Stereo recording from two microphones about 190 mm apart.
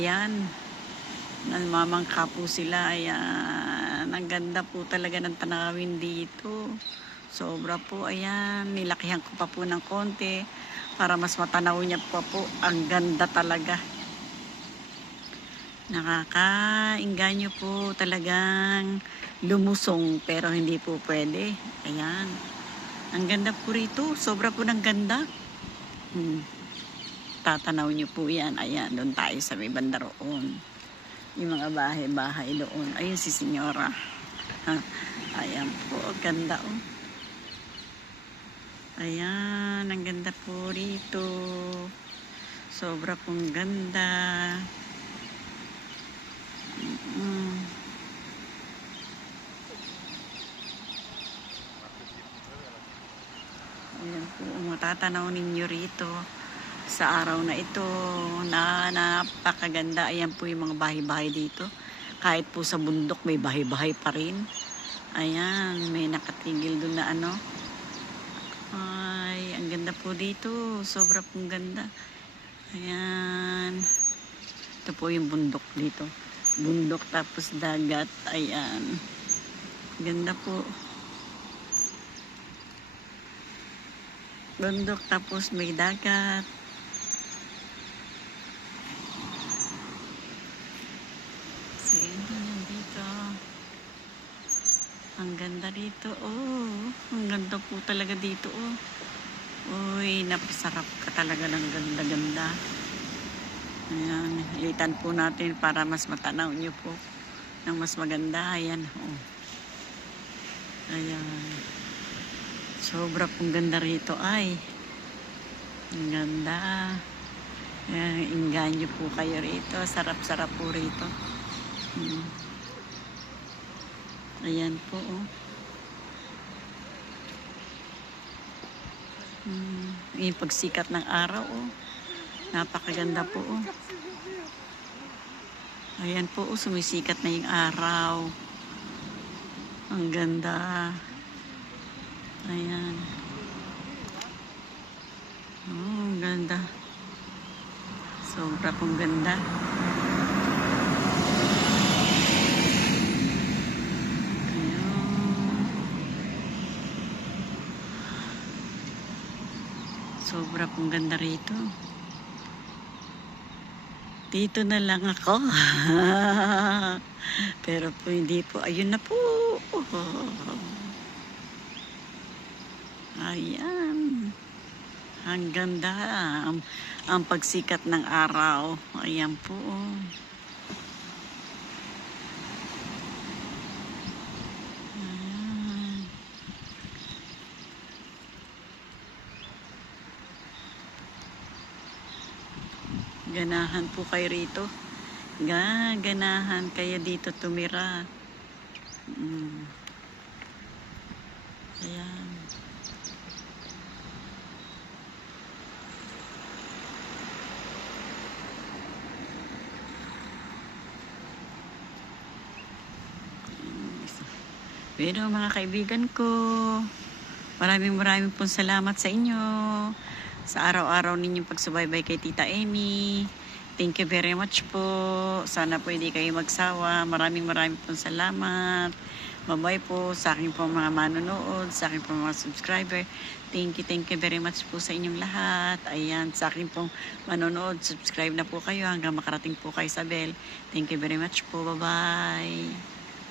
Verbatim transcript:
Ayan, namamangka po sila. Ayan, ang ganda po talaga ng tanawin dito. Sobra po. Ayan, nilakihan ko pa po ng konti para mas matanaw niya po po. Ang ganda talaga. Nakakainganyo po talagang lumusong pero hindi po pwede. Ayan, ang ganda po rito. Sobra po ng ganda. Hmm. Tatanaw nyo po yan. Ayan, doon tayo sa may banda roon. Yung mga bahay-bahay doon. Ayun si Senyora. Ha? Ayan po, ganda oh. Ayan, ang ganda po rito. Sobra pong ganda. Mm-hmm. Ayan po, matatanaw ninyo rito sa araw na ito na napakaganda. Ayan po yung mga bahay-bahay dito. Kahit po sa bundok may bahay-bahay pa rin. Ayan, may nakatigil doon na ano. Ay, ang ganda po dito. Sobra pong ganda. Ayan. Ito po yung bundok dito. Bundok tapos dagat. Ayan. Ganda po. Bundok tapos may dagat. Ang ganda dito, oh. Ang ganda po talaga dito, oh. Uy, napasarap ka talaga ng ganda-ganda. Ayan, ilitan po natin para mas matanaw nyo po ng mas maganda. Ayan, oh. Ayan. Sobra pong ganda rito, ay. Ang ganda. Ayan, inganyo po kayo rito. Sarap-sarap po rito. Hmm. Ayan po, oh. Hmm, yung pagsikat ng araw, oh. Napakaganda po, oh. Ayan po, oh. Sumisikat na yung araw. Ang ganda. Ayan. Oh, ang ganda. Sobra pong ganda. Sobra pong ganda rito. Dito na lang ako. Pero po hindi po. Ayun na po. Ayan. Ang ganda. Ang, ang pagsikat ng araw. Ayan po. Ganahan po kayo rito. Gaganahan kayo dito tumira. Mm. Ayan. Pero mga kaibigan ko, maraming maraming pong salamat sa inyo. Sa araw-araw ninyong pagsubaybay kay Tita Amy. Thank you very much po. Sana po hindi kayo magsawa. Maraming maraming pong salamat. Bye-bye po sa aking po mga manonood, sa aking po mga subscriber. Thank you, thank you very much po sa inyong lahat. Ayan, sa aking pong manonood, subscribe na po kayo hanggang makarating po kayo sa bell. Thank you very much po. Bye-bye.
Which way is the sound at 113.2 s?
10° right (ahead or behind).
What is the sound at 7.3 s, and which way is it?
Speech, 15° right (ahead or behind).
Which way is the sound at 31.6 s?
15° left (ahead or behind).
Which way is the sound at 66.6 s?
5° right (ahead or behind).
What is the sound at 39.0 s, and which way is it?
Speech, 5° right (ahead or behind).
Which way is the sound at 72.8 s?
5° right (ahead or behind).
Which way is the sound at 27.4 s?
Centre (ahead or behind).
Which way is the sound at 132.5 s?
5° right (ahead or behind).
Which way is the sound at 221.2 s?
5° right (ahead or behind).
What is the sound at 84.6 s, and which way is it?
Speech, 15° right (ahead or behind).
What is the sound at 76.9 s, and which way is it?
Speech, 10° left (ahead or behind).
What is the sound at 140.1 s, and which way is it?
Speech, 5° right (ahead or behind).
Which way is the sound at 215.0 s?
5° right (ahead or behind).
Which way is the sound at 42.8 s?
10° right (ahead or behind).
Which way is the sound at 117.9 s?
10° right (ahead or behind).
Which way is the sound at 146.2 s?
10° right (ahead or behind).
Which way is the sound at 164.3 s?
5° left (ahead or behind).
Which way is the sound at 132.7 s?
5° right (ahead or behind).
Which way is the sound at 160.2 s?
5° left (ahead or behind).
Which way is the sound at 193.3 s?
Centre (ahead or behind).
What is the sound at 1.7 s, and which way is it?
Speech, 5° right (ahead or behind).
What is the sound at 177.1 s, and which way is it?
Speech, 5° right (ahead or behind).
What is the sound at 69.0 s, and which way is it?
Speech, centre (ahead or behind).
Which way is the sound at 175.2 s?
5° right (ahead or behind).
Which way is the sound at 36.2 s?
Centre (ahead or behind).